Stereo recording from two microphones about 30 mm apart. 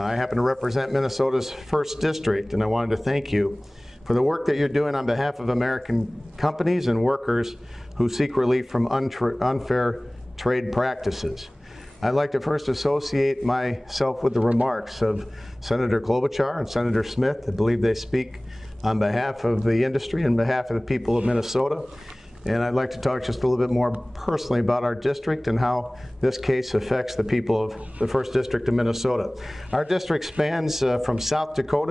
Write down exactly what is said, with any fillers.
I happen to represent Minnesota's first district, and I wanted to thank you for the work that you're doing on behalf of American companies and workers who seek relief from unfair trade practices. I'd like to first associate myself with the remarks of Senator Klobuchar and Senator Smith. I believe they speak on behalf of the industry and behalf of the people of Minnesota. And I'd like to talk just a little bit more personally about our district and how this case affects the people of the first District of Minnesota. Our district spans uh, from South Dakota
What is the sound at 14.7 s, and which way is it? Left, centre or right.
A man's voice, centre.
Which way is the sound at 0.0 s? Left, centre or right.
Centre.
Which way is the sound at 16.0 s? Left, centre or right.
Centre.